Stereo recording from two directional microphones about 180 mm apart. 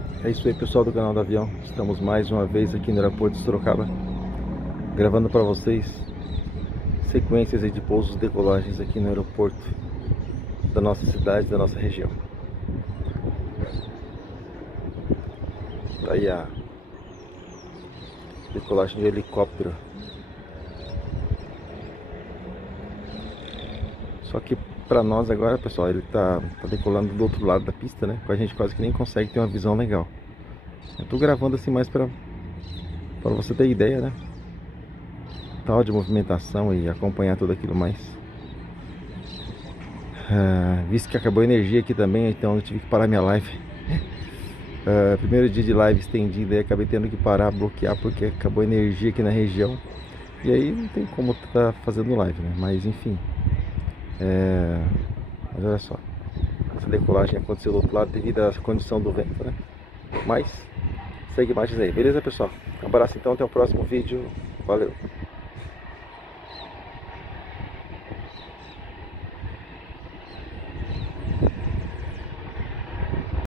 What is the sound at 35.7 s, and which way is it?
Speech, 5° left (ahead or behind).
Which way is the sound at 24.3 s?
5° left (ahead or behind).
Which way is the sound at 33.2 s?
5° left (ahead or behind).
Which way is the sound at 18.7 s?
10° left (ahead or behind).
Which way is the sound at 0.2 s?
10° left (ahead or behind).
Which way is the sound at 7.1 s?
10° left (ahead or behind).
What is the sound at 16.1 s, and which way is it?
Speech, 5° left (ahead or behind).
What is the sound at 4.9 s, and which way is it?
Speech, 10° left (ahead or behind).